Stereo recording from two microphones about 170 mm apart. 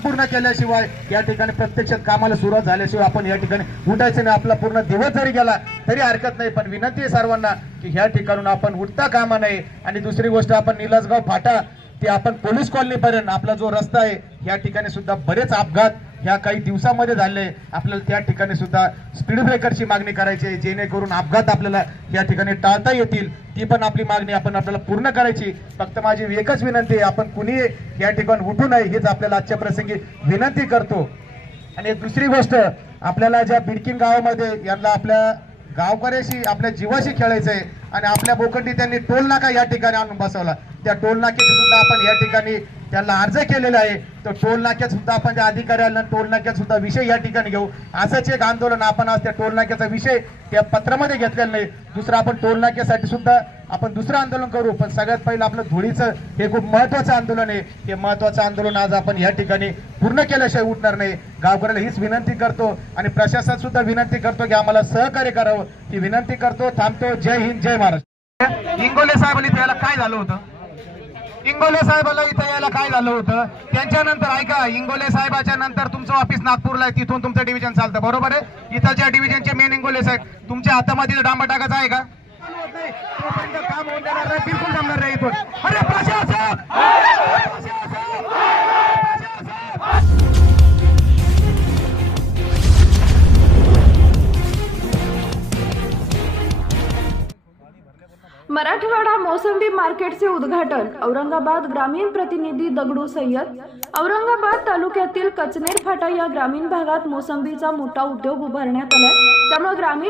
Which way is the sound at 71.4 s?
10° left (ahead or behind).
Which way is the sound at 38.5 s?
20° left (ahead or behind).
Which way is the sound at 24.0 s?
Centre (ahead or behind).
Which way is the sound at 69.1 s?
5° left (ahead or behind).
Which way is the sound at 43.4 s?
20° left (ahead or behind).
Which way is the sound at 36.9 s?
25° left (ahead or behind).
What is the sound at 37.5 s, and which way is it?
A man's voice, 5° left (ahead or behind).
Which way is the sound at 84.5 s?
Centre (ahead or behind).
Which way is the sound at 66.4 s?
10° left (ahead or behind).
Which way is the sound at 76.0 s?
Centre (ahead or behind).